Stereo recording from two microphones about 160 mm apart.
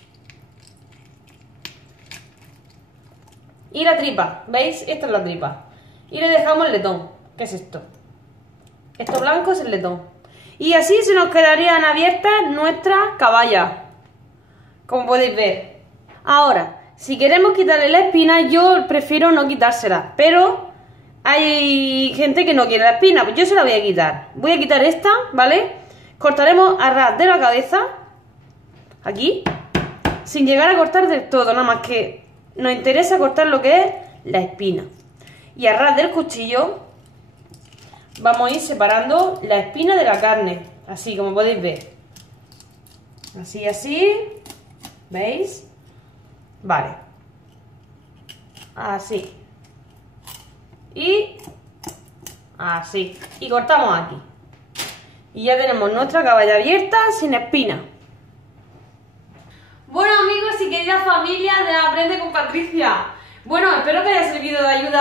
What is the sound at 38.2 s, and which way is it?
A woman's voice, 30° right (ahead or behind).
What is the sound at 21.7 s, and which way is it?
A woman's voice, 25° right (ahead or behind).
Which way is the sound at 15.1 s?
25° right (ahead or behind).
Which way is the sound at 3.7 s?
25° right (ahead or behind).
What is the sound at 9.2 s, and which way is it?
A woman's voice, 30° right (ahead or behind).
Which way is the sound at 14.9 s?
10° right (ahead or behind).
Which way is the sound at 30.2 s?
20° right (ahead or behind).